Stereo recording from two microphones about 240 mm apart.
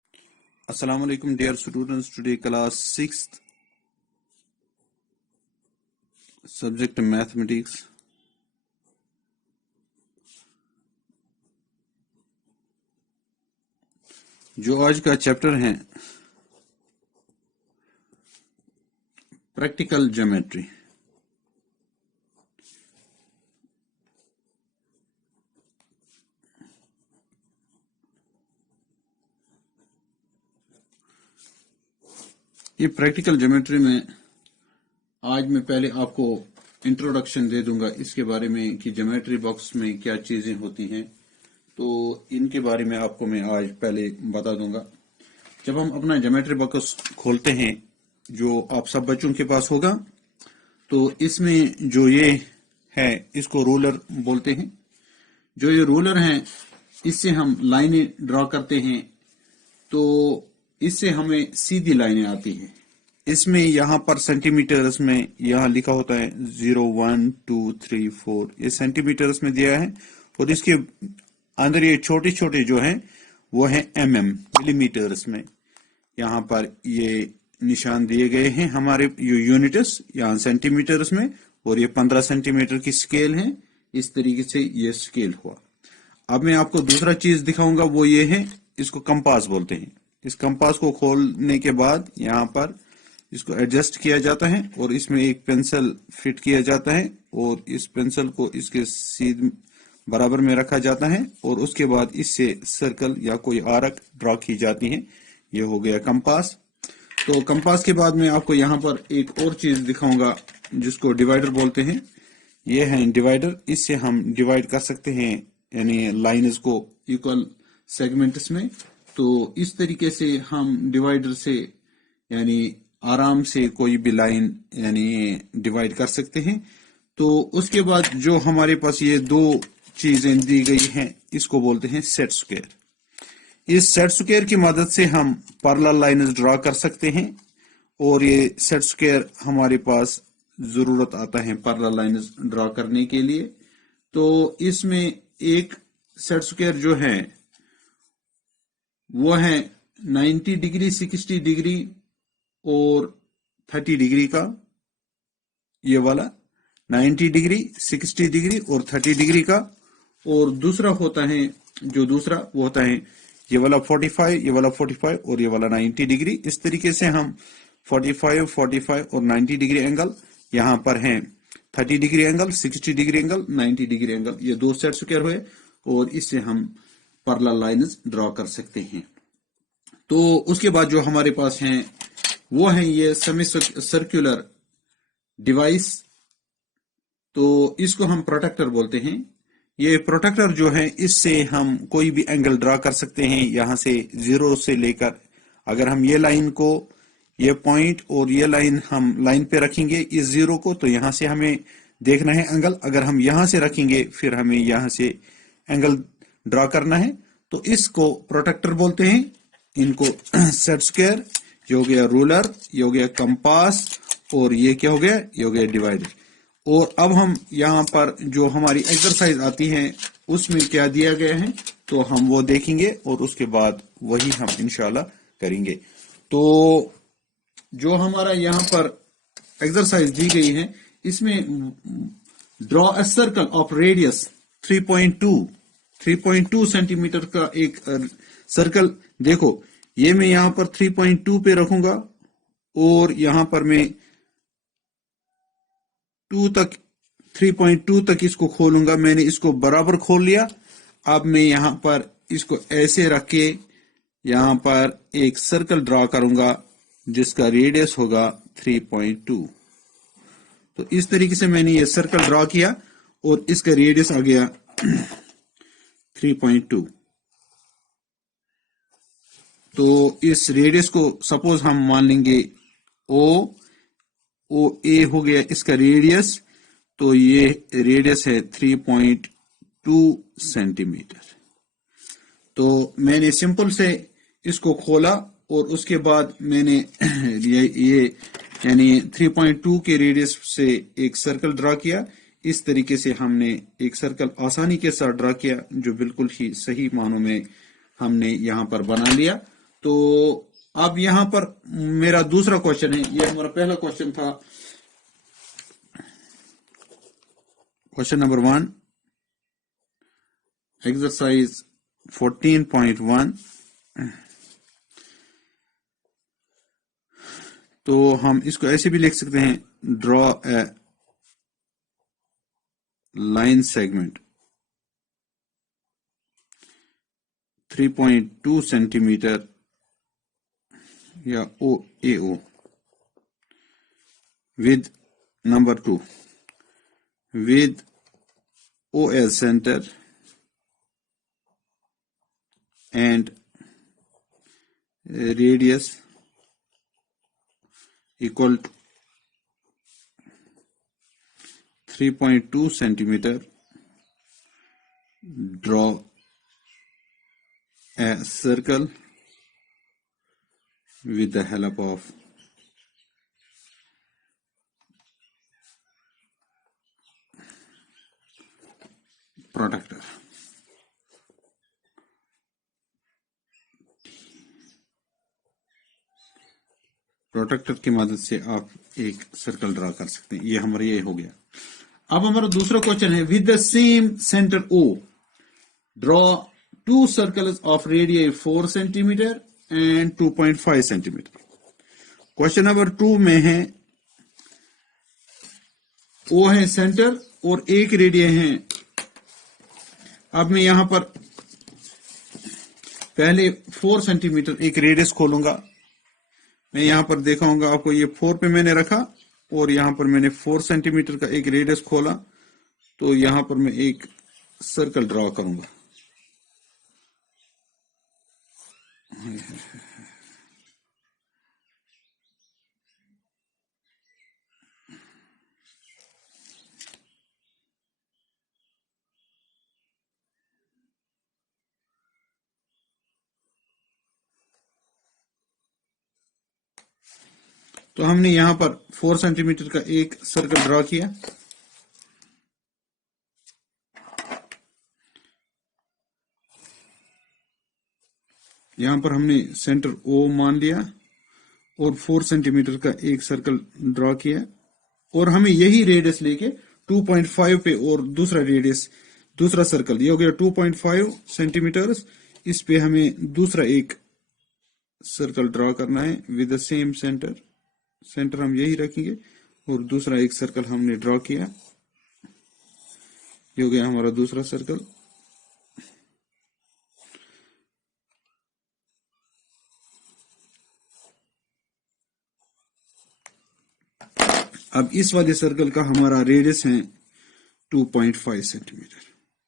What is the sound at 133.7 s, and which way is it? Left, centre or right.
Speech, left.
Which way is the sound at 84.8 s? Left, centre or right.
Left.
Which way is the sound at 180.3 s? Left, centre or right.
Left.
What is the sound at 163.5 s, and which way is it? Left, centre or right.
Speech, left.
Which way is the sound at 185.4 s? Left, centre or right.
Left.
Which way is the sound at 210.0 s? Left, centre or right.
Left.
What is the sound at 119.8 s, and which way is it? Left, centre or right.
Speech, left.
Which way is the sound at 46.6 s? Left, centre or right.
Left.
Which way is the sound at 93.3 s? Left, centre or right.
Left.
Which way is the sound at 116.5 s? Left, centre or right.
Left.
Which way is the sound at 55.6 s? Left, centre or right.
Left.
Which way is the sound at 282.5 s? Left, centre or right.
Left.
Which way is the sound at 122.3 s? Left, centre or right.
Left.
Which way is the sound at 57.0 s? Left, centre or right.
Left.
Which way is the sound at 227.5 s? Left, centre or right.
Left.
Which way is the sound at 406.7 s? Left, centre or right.
Left.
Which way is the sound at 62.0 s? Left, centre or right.
Left.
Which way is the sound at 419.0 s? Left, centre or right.
Left.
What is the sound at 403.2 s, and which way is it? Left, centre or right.
Speech, left.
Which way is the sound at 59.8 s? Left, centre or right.
Left.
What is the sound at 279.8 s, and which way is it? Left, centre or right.
Speech, left.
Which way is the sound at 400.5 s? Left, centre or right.
Left.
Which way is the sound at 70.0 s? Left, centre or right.
Left.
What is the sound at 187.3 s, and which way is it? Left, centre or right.
A man's voice, left.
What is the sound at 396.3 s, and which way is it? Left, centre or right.
Speech, left.